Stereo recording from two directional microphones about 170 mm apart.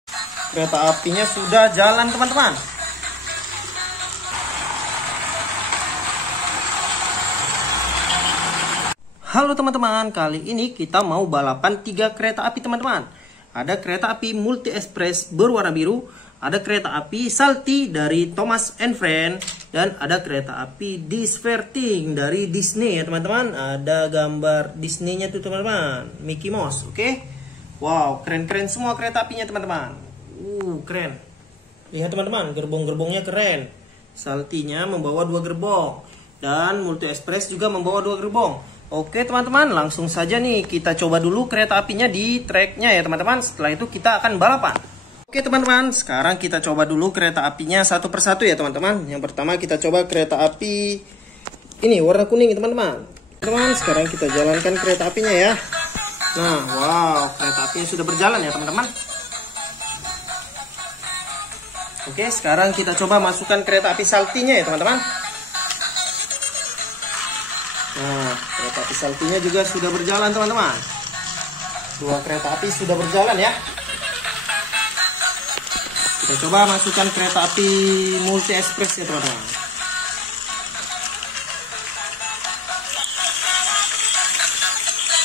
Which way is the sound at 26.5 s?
10° right (ahead or behind).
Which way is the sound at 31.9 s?
25° right (ahead or behind).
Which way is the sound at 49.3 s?
55° right (ahead or behind).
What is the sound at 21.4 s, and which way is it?
Speech, 10° right (ahead or behind).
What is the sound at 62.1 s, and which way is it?
Speech, 15° right (ahead or behind).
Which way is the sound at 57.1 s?
15° right (ahead or behind).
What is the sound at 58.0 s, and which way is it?
Speech, centre (ahead or behind).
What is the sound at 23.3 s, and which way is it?
Speech, 15° right (ahead or behind).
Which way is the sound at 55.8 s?
15° right (ahead or behind).